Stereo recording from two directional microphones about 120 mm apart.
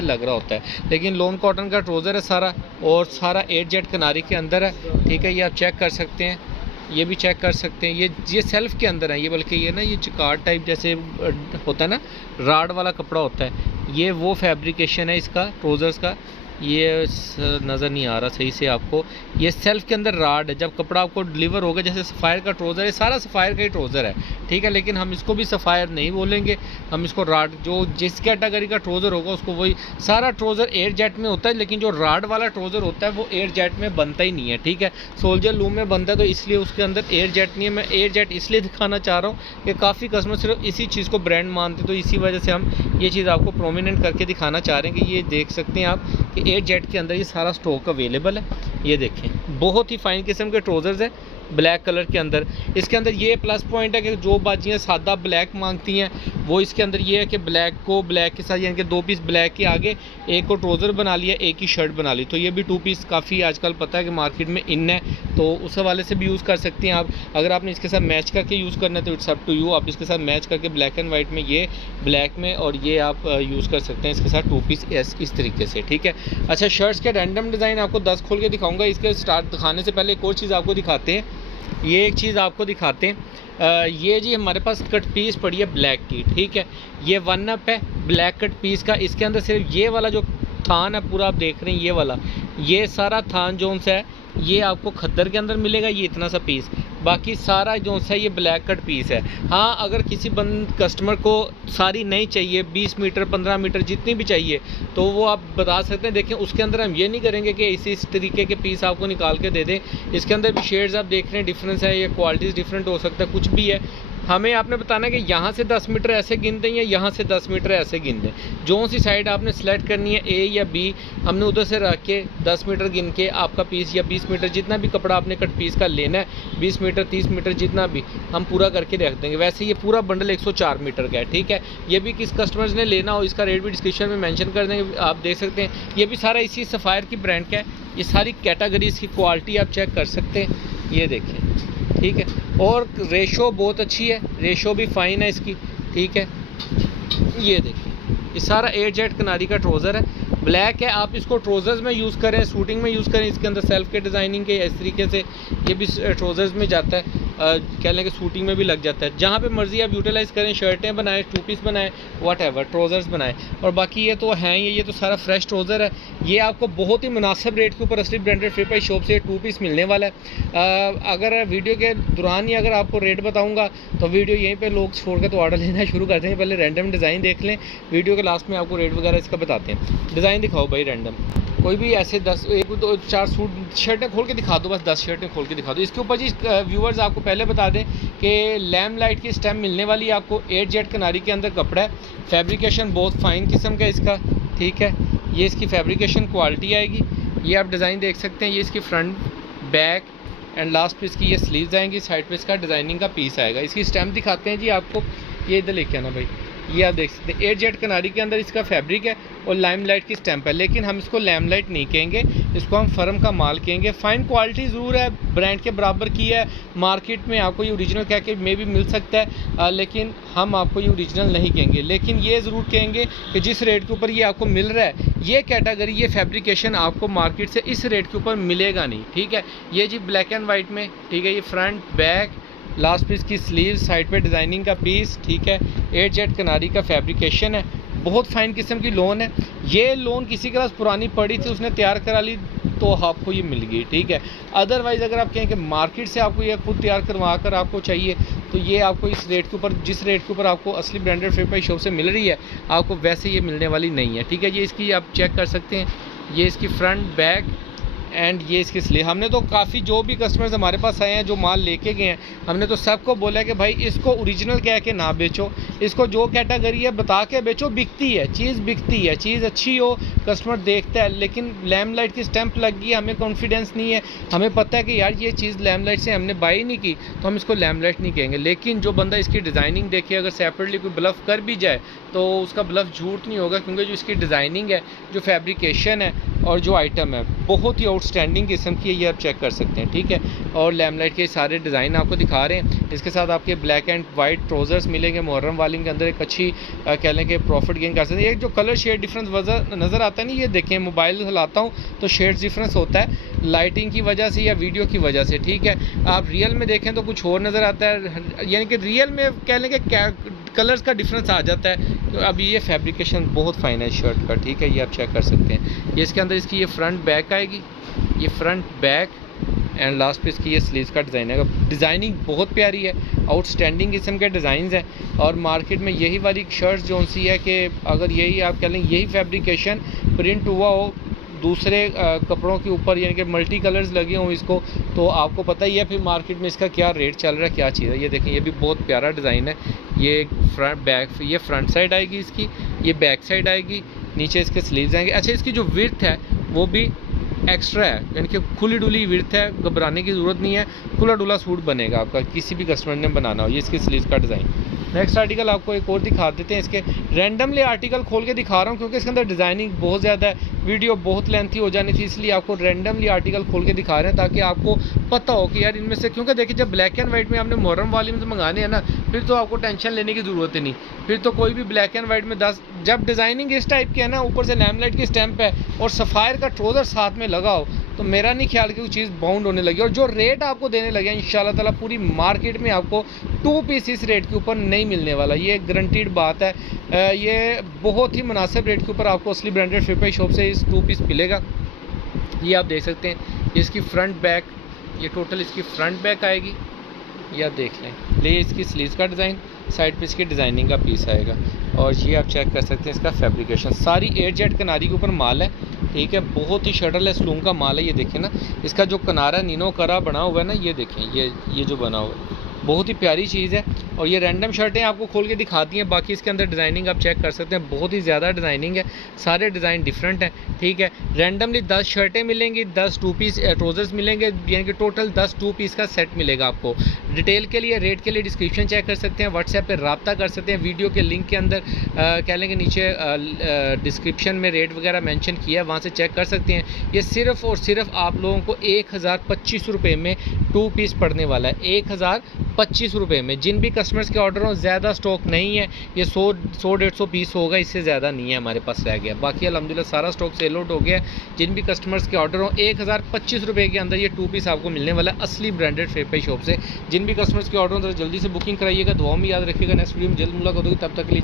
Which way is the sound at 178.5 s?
35° left (ahead or behind).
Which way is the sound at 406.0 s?
45° left (ahead or behind).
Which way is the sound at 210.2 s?
20° left (ahead or behind).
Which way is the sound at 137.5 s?
5° right (ahead or behind).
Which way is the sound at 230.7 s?
10° left (ahead or behind).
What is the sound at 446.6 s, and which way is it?
Speech, 20° left (ahead or behind).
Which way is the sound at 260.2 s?
15° left (ahead or behind).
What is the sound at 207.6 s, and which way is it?
Speech, 5° left (ahead or behind).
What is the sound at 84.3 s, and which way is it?
Speech, 35° left (ahead or behind).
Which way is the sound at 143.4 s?
25° left (ahead or behind).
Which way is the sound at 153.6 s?
5° right (ahead or behind).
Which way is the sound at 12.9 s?
5° left (ahead or behind).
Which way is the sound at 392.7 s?
15° left (ahead or behind).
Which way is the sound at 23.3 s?
15° left (ahead or behind).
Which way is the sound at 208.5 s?
5° left (ahead or behind).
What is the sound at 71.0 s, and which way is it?
Speech, 50° right (ahead or behind).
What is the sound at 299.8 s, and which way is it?
Speech, 5° left (ahead or behind).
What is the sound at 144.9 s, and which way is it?
Speech, 5° left (ahead or behind).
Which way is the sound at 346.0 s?
20° left (ahead or behind).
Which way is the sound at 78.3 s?
20° left (ahead or behind).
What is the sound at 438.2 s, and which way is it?
Speech, 10° left (ahead or behind).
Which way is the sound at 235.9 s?
15° left (ahead or behind).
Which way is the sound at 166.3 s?
15° left (ahead or behind).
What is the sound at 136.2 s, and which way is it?
Speech, 5° left (ahead or behind).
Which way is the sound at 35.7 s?
25° left (ahead or behind).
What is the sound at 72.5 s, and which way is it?
Speech, 5° left (ahead or behind).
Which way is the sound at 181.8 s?
30° left (ahead or behind).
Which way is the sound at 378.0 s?
30° left (ahead or behind).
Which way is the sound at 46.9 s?
5° right (ahead or behind).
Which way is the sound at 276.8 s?
20° left (ahead or behind).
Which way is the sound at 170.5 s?
15° left (ahead or behind).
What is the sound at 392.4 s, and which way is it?
Speech, 25° left (ahead or behind).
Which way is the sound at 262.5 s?
25° left (ahead or behind).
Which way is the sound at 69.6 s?
Centre (ahead or behind).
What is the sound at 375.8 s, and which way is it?
Speech, 15° left (ahead or behind).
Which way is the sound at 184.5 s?
30° left (ahead or behind).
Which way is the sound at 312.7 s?
25° left (ahead or behind).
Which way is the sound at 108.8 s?
5° left (ahead or behind).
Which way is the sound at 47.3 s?
30° right (ahead or behind).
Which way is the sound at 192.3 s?
40° left (ahead or behind).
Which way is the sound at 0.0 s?
10° left (ahead or behind).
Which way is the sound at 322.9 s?
25° left (ahead or behind).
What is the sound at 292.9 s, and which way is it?
Speech, 15° left (ahead or behind).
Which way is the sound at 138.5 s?
15° left (ahead or behind).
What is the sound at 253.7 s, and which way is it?
Speech, 20° left (ahead or behind).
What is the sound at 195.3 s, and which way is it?
Speech, 10° left (ahead or behind).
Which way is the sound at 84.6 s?
10° left (ahead or behind).